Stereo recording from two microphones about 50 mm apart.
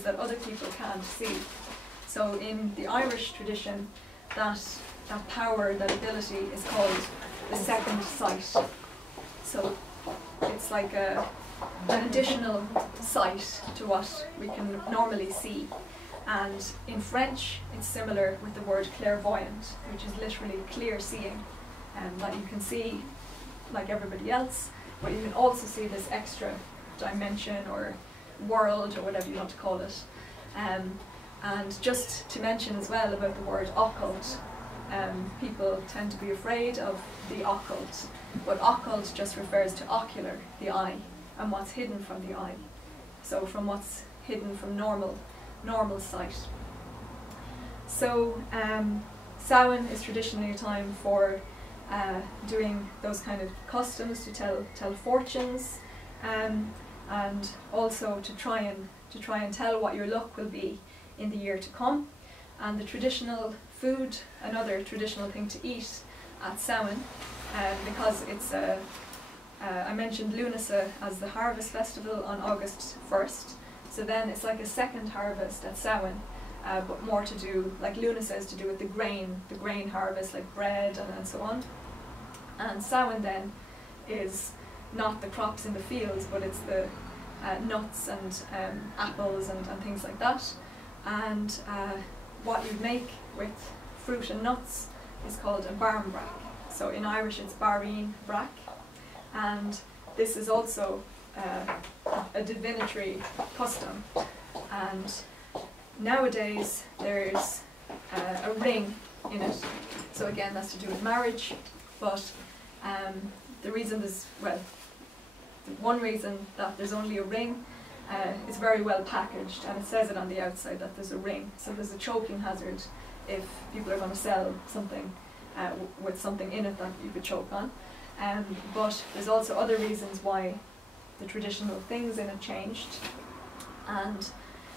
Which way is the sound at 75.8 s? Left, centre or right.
Centre.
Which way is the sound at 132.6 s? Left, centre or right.
Centre.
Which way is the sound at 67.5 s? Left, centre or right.
Centre.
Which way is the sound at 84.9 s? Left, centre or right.
Centre.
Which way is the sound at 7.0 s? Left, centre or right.
Centre.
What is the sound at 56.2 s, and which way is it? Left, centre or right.
Speech, centre.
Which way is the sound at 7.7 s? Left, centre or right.
Left.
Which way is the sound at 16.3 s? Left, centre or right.
Centre.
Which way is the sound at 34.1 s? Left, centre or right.
Centre.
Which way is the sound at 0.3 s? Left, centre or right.
Left.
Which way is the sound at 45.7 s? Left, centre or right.
Centre.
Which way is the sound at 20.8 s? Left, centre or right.
Centre.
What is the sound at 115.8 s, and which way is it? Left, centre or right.
Speech, centre.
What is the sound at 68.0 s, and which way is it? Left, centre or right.
A woman's voice, centre.